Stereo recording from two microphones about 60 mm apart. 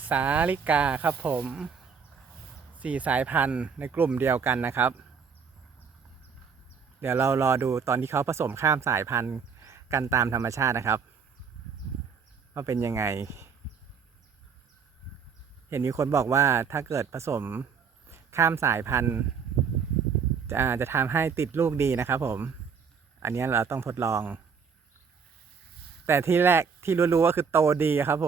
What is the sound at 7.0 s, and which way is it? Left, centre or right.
Speech, right.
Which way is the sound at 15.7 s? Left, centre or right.
Right.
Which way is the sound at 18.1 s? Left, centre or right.
Right.